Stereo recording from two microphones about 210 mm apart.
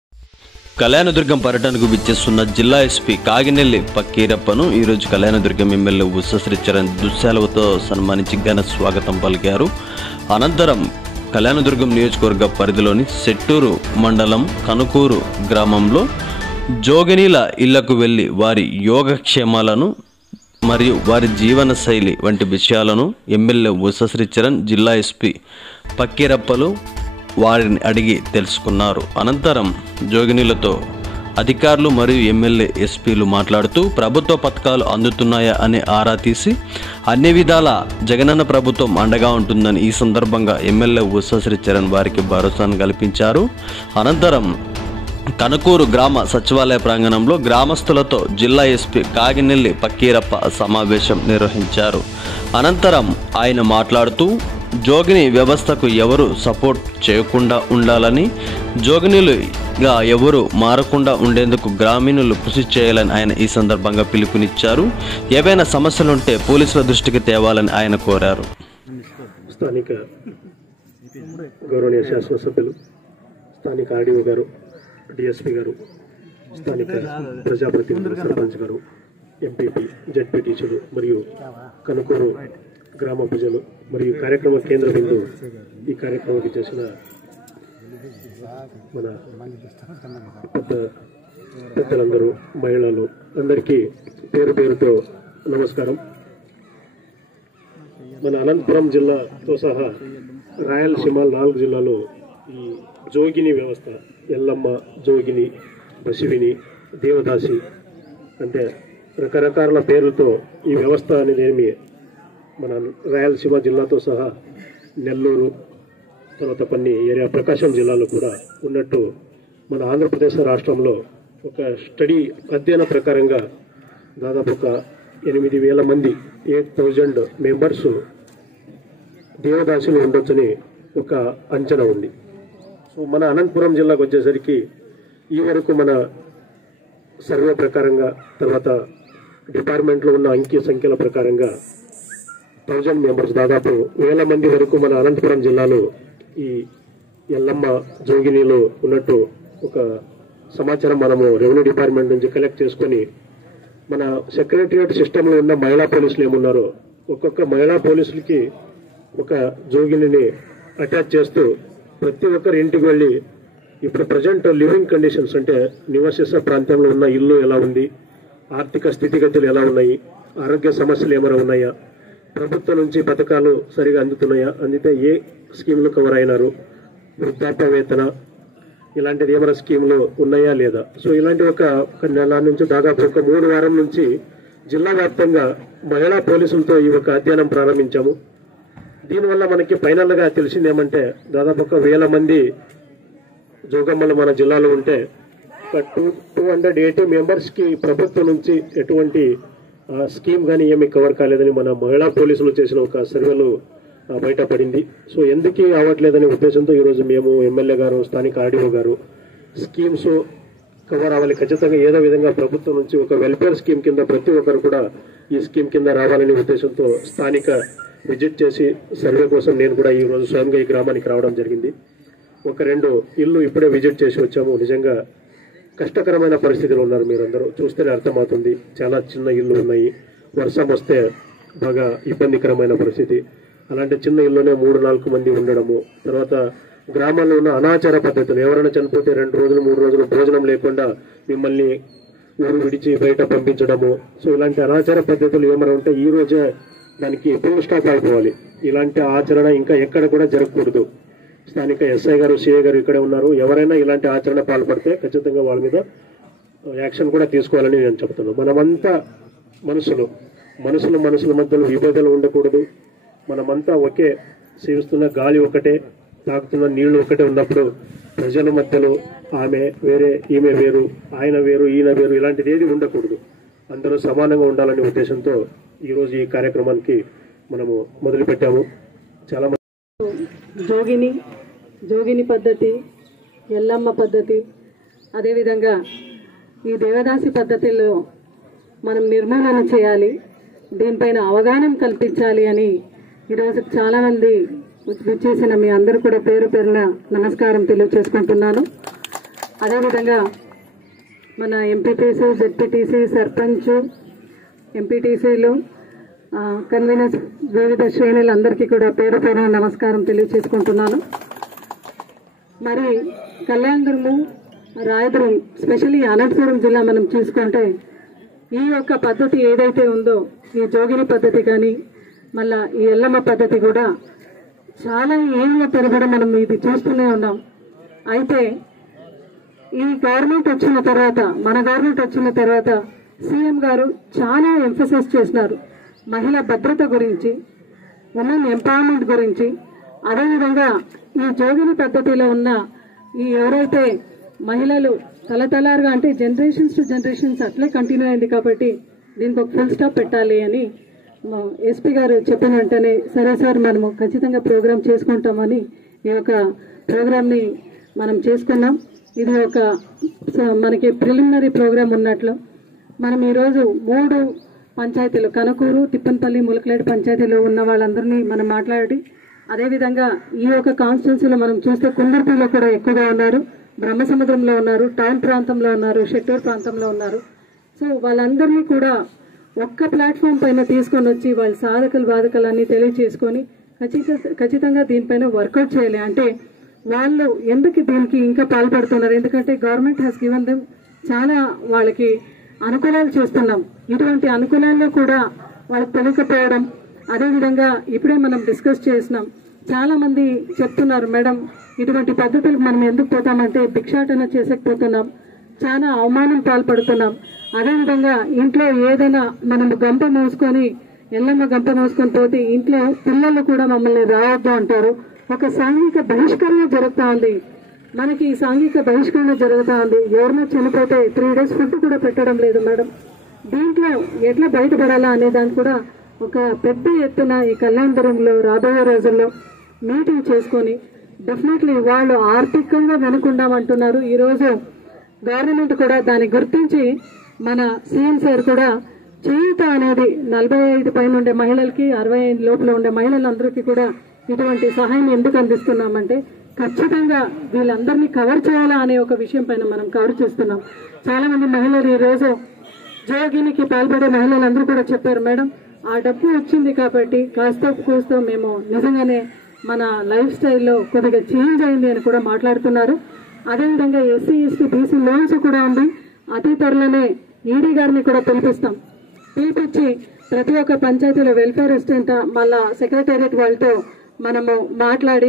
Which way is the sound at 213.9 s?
50° right (ahead or behind).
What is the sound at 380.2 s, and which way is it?
A woman's voice, 50° right (ahead or behind).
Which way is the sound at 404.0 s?
50° right (ahead or behind).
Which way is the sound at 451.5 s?
50° right (ahead or behind).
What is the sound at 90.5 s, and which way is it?
Speech, 50° right (ahead or behind).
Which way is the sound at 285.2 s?
50° right (ahead or behind).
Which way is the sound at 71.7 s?
50° right (ahead or behind).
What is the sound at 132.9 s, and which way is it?
A man's voice, 55° right (ahead or behind).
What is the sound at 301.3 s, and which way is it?
Speech, 50° right (ahead or behind).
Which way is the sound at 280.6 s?
30° right (ahead or behind).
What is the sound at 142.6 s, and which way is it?
A man's voice, 50° right (ahead or behind).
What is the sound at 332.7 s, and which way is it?
Speech, 50° right (ahead or behind).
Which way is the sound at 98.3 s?
50° right (ahead or behind).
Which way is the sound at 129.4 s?
55° right (ahead or behind).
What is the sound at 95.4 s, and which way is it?
A man's voice, 55° right (ahead or behind).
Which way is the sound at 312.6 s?
50° right (ahead or behind).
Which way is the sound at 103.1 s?
55° right (ahead or behind).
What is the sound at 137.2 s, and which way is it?
A man's voice, 55° right (ahead or behind).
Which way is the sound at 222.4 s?
55° right (ahead or behind).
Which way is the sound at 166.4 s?
55° right (ahead or behind).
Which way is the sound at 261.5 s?
50° right (ahead or behind).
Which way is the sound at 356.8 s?
50° right (ahead or behind).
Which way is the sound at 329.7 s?
50° right (ahead or behind).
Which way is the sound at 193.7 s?
55° right (ahead or behind).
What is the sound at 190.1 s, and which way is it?
A man's voice, 50° right (ahead or behind).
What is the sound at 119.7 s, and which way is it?
A man's voice, 50° right (ahead or behind).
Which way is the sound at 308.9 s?
50° right (ahead or behind).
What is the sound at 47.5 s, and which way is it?
Speech, centre (ahead or behind).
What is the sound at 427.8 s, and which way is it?
A woman's voice, 45° right (ahead or behind).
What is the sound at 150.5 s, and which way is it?
A man's voice, 50° right (ahead or behind).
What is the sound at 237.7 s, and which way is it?
Speech, 50° right (ahead or behind).